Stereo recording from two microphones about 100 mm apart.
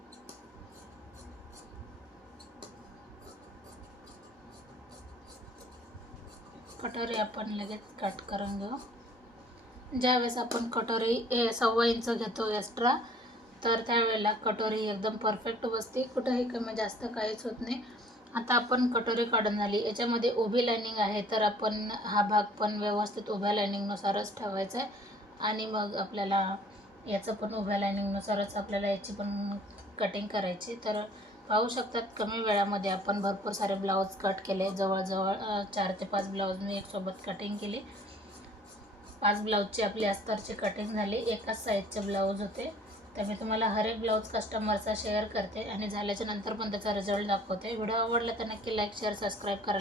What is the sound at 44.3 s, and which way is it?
A woman's voice, 90° right.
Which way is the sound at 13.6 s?
55° right (ahead or behind).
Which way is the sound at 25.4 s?
50° right (ahead or behind).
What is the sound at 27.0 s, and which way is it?
A woman's voice, 90° right.